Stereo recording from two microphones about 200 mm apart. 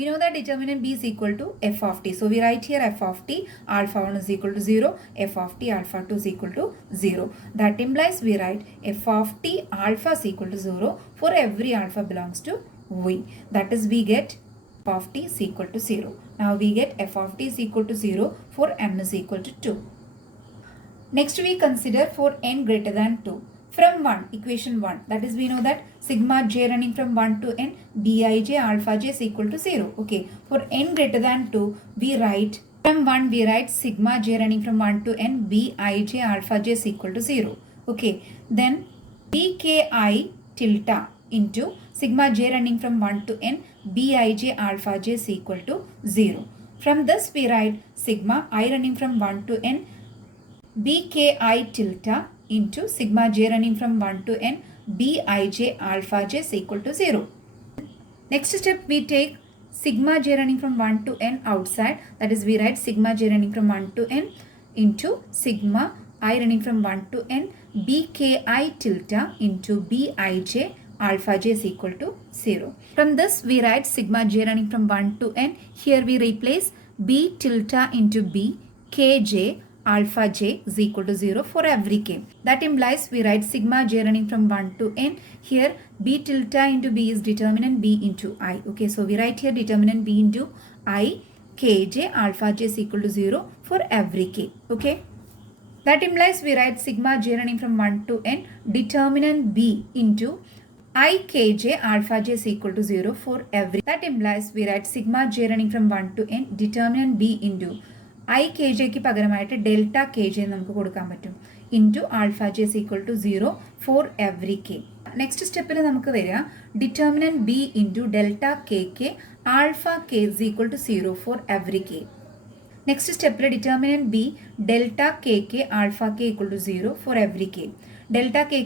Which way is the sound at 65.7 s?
40° right (ahead or behind).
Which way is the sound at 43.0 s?
40° right (ahead or behind).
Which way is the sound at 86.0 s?
45° right (ahead or behind).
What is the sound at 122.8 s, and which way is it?
A woman's voice, 40° right (ahead or behind).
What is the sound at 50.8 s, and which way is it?
A woman's voice, 45° right (ahead or behind).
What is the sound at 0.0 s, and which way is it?
A woman's voice, 40° right (ahead or behind).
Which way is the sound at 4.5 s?
40° right (ahead or behind).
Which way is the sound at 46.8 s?
40° right (ahead or behind).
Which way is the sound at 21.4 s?
40° right (ahead or behind).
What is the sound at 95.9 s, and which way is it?
A woman's voice, 40° right (ahead or behind).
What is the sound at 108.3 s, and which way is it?
A woman's voice, 40° right (ahead or behind).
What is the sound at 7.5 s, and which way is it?
A woman's voice, 40° right (ahead or behind).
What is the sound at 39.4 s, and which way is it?
A woman's voice, 40° right (ahead or behind).